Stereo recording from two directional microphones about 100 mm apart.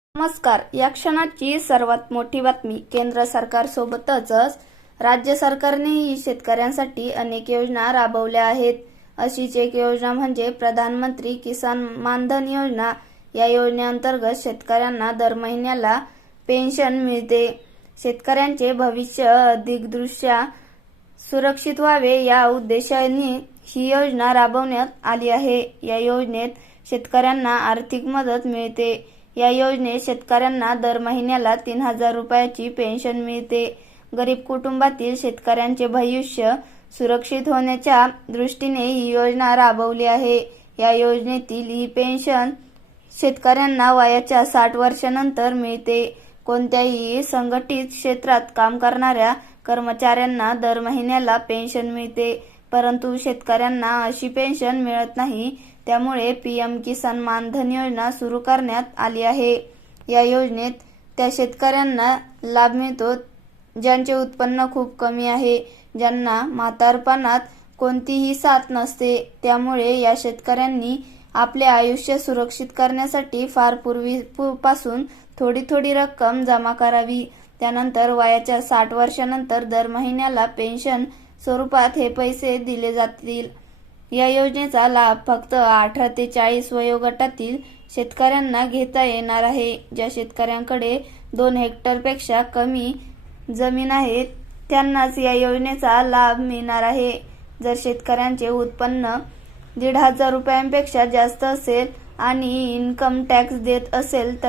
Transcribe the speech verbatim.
नमस्कार. या क्षणाची सर्वात मोठी बातमी. केंद्र सरकारसोबतच राज्य सरकारनेही शेतकऱ्यांसाठी अनेक योजना राबवल्या आहेत. अशीच एक योजना म्हणजे प्रधानमंत्री किसान मानधन योजना. या योजनेअंतर्गत शेतकऱ्यांना दर महिन्याला पेन्शन मिळते. शेतकऱ्यांचे भविष्य अधिकदृष्ट्या सुरक्षित व्हावे या उद्देशाने ही योजना राबवण्यात आली आहे. या योजनेत शेतकऱ्यांना आर्थिक मदत मिळते. या योजनेत शेतकऱ्यांना दर महिन्याला तीन हजार रुपयाची पेन्शन मिळते. गरीब कुटुंबातील शेतकऱ्यांचे भविष्य सुरक्षित होण्याच्या दृष्टीने ही योजना राबवली आहे. या योजनेतील ही पेन्शन शेतकऱ्यांना वयाच्या साठ वर्षानंतर मिळते. कोणत्याही संघटित क्षेत्रात काम करणाऱ्या कर्मचाऱ्यांना दर महिन्याला पेन्शन मिळते, परंतु शेतकऱ्यांना अशी पेन्शन मिळत नाही. त्यामुळे पीएम किसान मानधन योजना सुरू करण्यात आली आहे. या योजनेत त्या शेतकऱ्यांना लाभ मिळतो ज्यांचे उत्पन्न खूप कमी आहे, ज्यांना म्हातारपणात कोणतीही साथ नसते. त्यामुळे या शेतकऱ्यांनी आपले आयुष्य सुरक्षित करण्यासाठी फार पूर्वीपासून थोडी थोडी रक्कम जमा करावी. त्यानंतर वयाच्या साठ वर्षानंतर दर महिन्याला पेन्शन स्वरूपात हे पैसे दिले जातील. या योजनेचा लाभ फक्त अठरा ते चाळीस वयोगटातील शेतकऱ्यांना घेता येणार आहे. ज्या शेतकऱ्यांकडे दोन हेक्टरपेक्षा कमी जमीन आहे त्यांनाच या योजनेचा लाभ मिळणार आहे. जर शेतकऱ्यांचे उत्पन्न दीड हजार रुपयांपेक्षा जास्त असेल आणि इन्कम टॅक्स देत असेल तर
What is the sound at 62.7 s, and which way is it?
A woman's voice, 35° right (ahead or behind).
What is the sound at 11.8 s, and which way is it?
A woman's voice, 20° right (ahead or behind).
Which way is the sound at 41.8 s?
20° right (ahead or behind).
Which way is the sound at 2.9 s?
35° right (ahead or behind).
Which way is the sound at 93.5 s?
25° right (ahead or behind).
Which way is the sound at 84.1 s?
50° right (ahead or behind).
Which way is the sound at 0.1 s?
40° right (ahead or behind).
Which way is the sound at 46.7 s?
35° right (ahead or behind).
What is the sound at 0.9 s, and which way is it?
A woman's voice, 20° right (ahead or behind).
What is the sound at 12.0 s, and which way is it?
A woman's voice, 35° right (ahead or behind).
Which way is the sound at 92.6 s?
40° right (ahead or behind).